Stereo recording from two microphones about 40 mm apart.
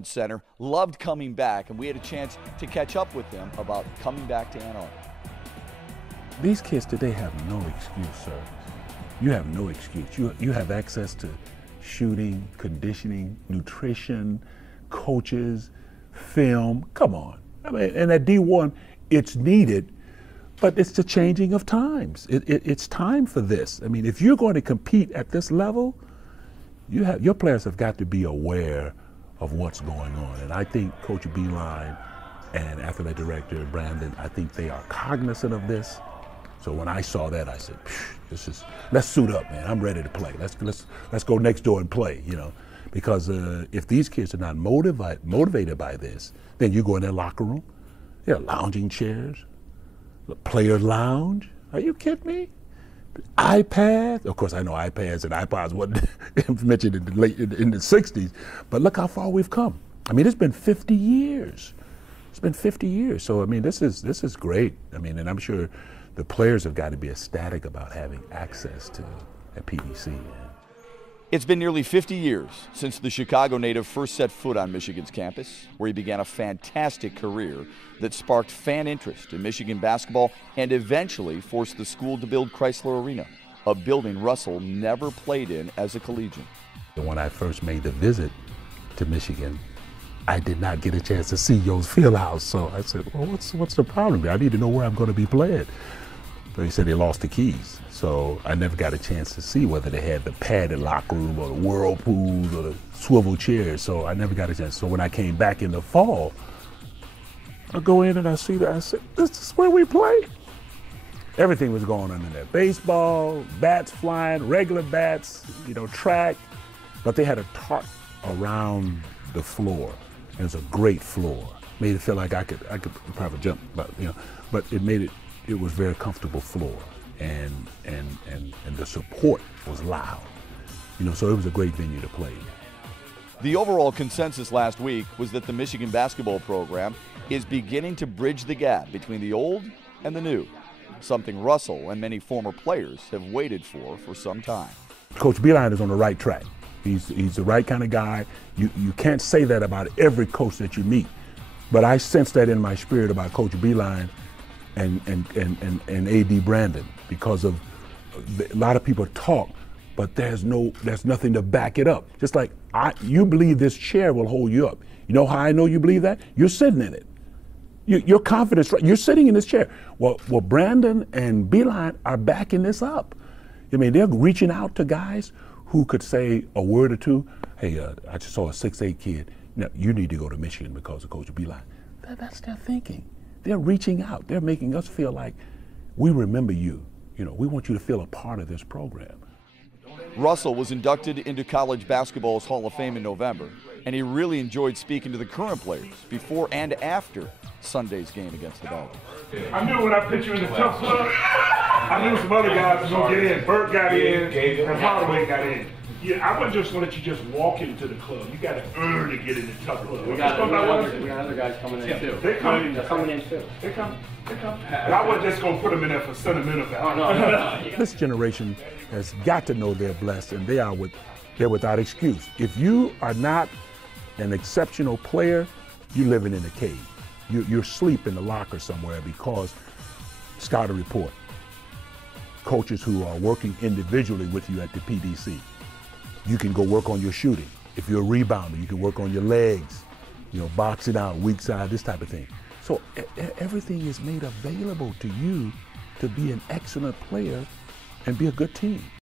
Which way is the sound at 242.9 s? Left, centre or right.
Centre.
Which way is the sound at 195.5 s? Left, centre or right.
Centre.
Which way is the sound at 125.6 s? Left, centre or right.
Centre.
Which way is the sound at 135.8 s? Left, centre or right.
Centre.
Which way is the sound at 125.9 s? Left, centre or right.
Centre.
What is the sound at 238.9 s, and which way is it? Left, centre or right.
Speech, centre.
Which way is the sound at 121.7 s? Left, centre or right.
Centre.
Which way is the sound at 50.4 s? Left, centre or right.
Centre.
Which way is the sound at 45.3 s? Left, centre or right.
Centre.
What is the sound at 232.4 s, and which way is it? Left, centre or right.
Speech, centre.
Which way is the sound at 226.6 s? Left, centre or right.
Centre.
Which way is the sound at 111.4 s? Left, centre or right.
Centre.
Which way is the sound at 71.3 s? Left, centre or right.
Centre.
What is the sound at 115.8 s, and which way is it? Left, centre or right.
Speech, centre.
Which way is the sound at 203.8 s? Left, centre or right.
Centre.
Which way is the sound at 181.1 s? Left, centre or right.
Centre.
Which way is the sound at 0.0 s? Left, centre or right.
Centre.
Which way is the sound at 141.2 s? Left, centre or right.
Centre.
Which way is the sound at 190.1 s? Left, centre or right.
Centre.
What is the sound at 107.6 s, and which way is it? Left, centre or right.
Speech, centre.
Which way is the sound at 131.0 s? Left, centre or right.
Centre.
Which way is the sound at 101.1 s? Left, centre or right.
Centre.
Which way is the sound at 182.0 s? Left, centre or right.
Centre.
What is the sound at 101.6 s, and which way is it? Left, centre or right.
Speech, centre.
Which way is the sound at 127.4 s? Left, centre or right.
Centre.